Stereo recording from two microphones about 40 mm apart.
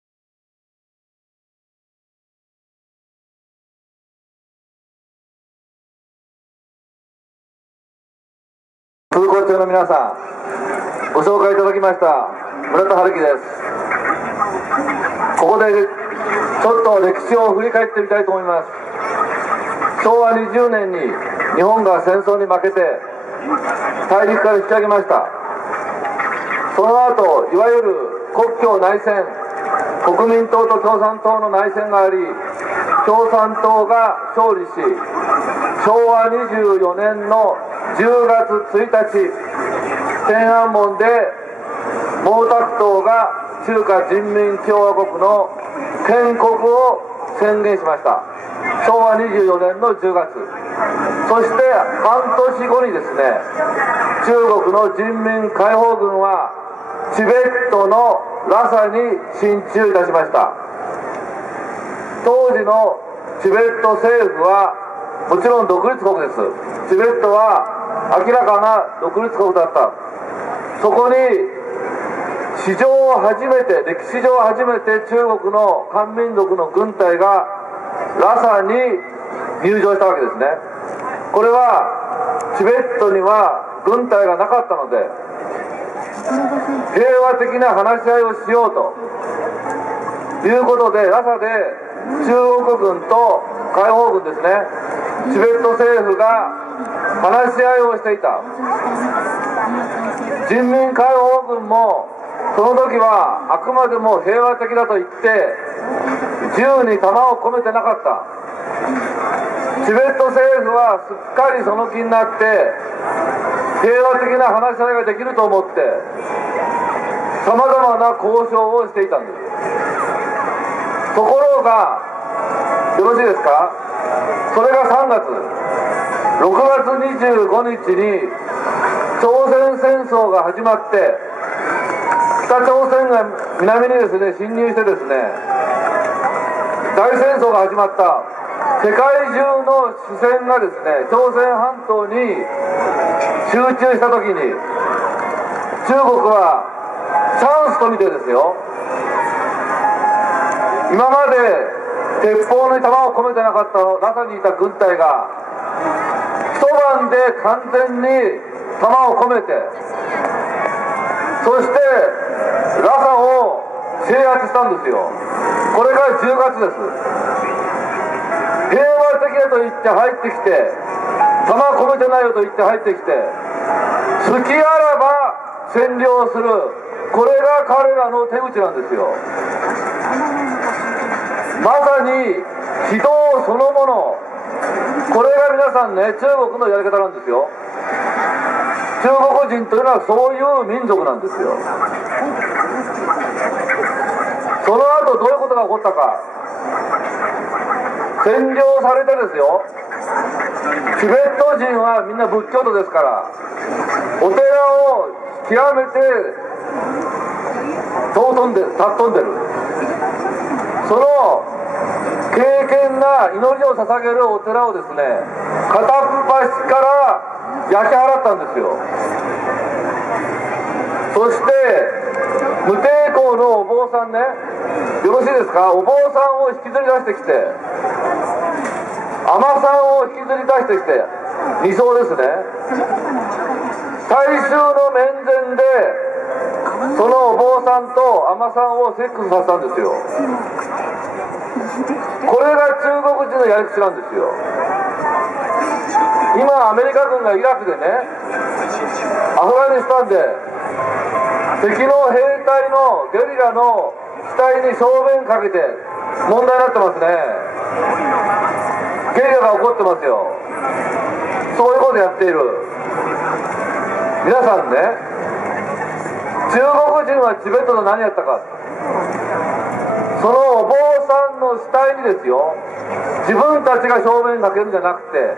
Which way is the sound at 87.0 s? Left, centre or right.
Centre.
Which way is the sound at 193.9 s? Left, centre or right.
Centre.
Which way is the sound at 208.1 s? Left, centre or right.
Centre.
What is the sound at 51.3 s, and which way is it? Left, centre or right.
A man's voice, centre.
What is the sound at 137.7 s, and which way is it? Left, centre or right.
A man's voice, centre.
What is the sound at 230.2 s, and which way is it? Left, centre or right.
A man's voice, centre.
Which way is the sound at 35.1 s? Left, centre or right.
Centre.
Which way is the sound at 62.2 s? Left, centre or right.
Centre.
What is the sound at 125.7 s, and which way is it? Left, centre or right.
Music, centre.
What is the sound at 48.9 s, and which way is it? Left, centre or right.
A man's voice, centre.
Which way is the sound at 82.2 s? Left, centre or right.
Centre.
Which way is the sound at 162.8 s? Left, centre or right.
Centre.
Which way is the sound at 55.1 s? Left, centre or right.
Centre.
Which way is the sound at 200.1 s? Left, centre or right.
Centre.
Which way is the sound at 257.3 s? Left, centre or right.
Centre.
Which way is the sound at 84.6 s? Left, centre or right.
Centre.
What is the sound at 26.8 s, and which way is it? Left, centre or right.
A man's voice, centre.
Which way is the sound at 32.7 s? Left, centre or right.
Centre.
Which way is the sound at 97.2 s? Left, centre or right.
Centre.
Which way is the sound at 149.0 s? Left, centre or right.
Centre.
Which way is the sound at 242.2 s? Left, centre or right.
Centre.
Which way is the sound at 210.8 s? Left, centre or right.
Centre.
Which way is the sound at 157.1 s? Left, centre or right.
Centre.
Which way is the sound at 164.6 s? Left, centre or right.
Centre.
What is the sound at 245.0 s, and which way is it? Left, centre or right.
Music, centre.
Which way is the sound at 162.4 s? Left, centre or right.
Centre.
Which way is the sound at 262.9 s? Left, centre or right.
Centre.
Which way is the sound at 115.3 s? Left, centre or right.
Centre.